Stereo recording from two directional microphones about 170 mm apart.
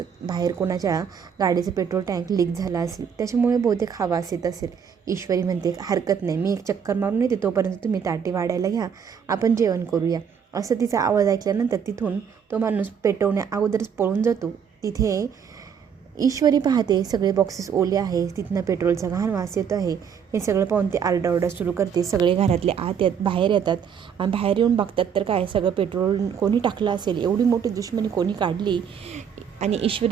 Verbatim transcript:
बाहेर कोणाच्या गाडीचं पेट्रोल टँक लीक झाला असेल, त्याच्यामुळे बहुतेक हा वास येत असेल. ईश्वरी म्हणते हरकत नाही, मी एक चक्कर मारून येते, तोपर्यंत तुम्ही ताटी वाढायला घ्या, आपण जेवण करूया. असं तिचा आवाज ऐकल्यानंतर तिथून तो माणूस पेटवण्या अगोदरच पळून जातो. तिथे ईश्वरी पाहते सगळे बॉक्सेस ओले आहे, तिथनं पेट्रोलचा घाण वास येतो आहे. हे सगळं पाहून ते आरडाओरडा सुरू करते. सगळे घरातले आत येत बाहेर येतात आणि बाहेर येऊन बघतात तर काय, सगळं पेट्रोल कोणी टाकलं असेल, एवढी मोठी दुश्मनी कोणी काढली. आणि ईश्वरी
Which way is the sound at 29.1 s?
40° right (ahead or behind).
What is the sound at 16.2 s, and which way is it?
A woman's voice, 20° right (ahead or behind).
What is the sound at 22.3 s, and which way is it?
A woman's voice, 35° right (ahead or behind).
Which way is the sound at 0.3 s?
25° right (ahead or behind).